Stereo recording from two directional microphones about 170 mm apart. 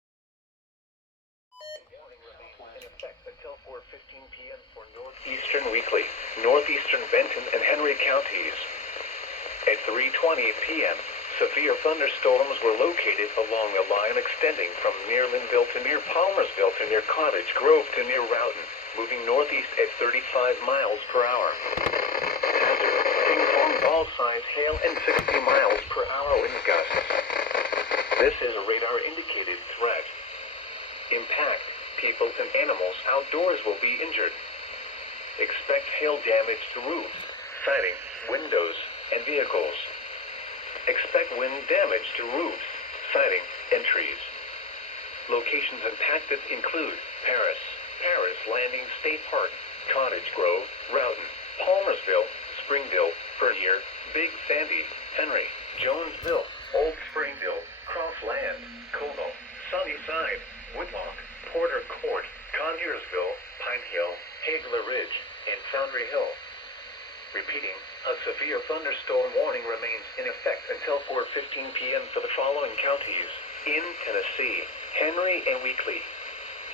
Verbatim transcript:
Until four fifteen p m for Northeastern Weekly, Northeastern Benton and Henry counties. At three twenty p m, severe thunderstorms were located along a line extending from near Linville to near Palmersville to near Cottage Grove to near Roughton, moving northeast at thirty-five miles per hour. Hazard, ping-pong ball-size hail and sixty miles per hour wind gusts. This is a radar-indicated threat. Impact. People and animals outdoors will be injured. Expect hail damage to roofs, siding, windows, and vehicles. Expect wind damage to roofs, siding, and trees. Locations impacted include Paris, Paris Landing State Park, Cottage Grove, Roughton, Palmersville, Springville, Vernier, Big Sandy, Henry, Jonesville, Old Springville, Crossland, Como, Sunnyside, Whitlock, Porter Court, Conyers,ville, Pine Hill, Hagler Ridge, and Foundry Hill. Repeating, a severe thunderstorm warning remains in effect until four fifteen p m for the following counties in Tennessee: Henry and Weakley,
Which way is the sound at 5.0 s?
35° left (ahead or behind).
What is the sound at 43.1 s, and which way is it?
Speech, 50° left (ahead or behind).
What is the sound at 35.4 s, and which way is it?
Speech, 40° left (ahead or behind).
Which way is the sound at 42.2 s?
30° left (ahead or behind).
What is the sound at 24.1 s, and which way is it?
Radio, 25° left (ahead or behind).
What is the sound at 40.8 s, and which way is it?
Speech, 50° left (ahead or behind).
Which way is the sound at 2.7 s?
20° left (ahead or behind).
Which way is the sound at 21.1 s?
50° left (ahead or behind).